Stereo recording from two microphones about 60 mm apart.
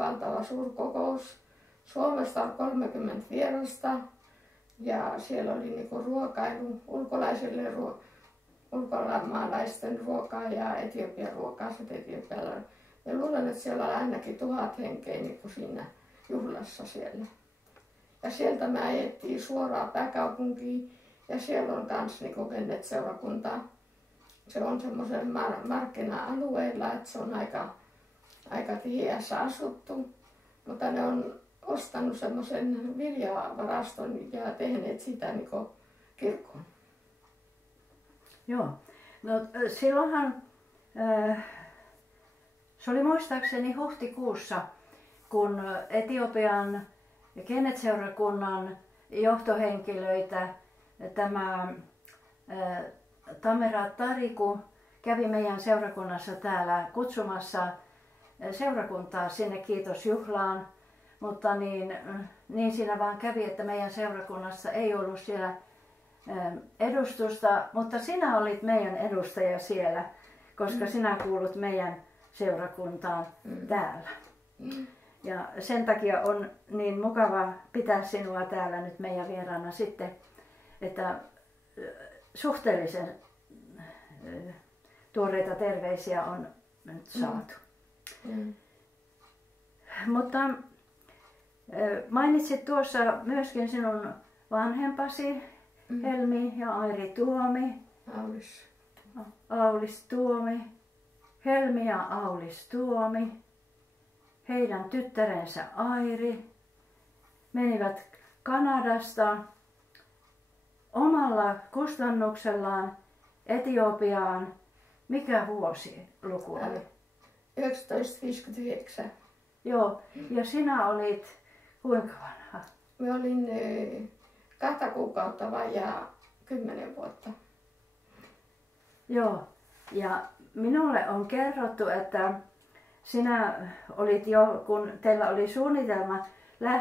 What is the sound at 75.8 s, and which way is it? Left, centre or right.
Speech, left.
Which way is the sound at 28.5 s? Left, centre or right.
Centre.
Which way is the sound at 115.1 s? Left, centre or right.
Left.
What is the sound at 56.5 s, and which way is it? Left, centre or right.
Speech, left.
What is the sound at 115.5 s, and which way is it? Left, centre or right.
Speech, centre.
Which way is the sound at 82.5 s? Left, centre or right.
Left.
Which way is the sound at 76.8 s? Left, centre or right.
Left.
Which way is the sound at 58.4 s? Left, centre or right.
Centre.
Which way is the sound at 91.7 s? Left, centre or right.
Left.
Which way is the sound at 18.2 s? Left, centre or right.
Centre.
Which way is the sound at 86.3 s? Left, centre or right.
Centre.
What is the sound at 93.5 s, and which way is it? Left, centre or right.
Speech, left.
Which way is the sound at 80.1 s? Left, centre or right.
Left.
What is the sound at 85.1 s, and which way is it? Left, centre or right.
Speech, left.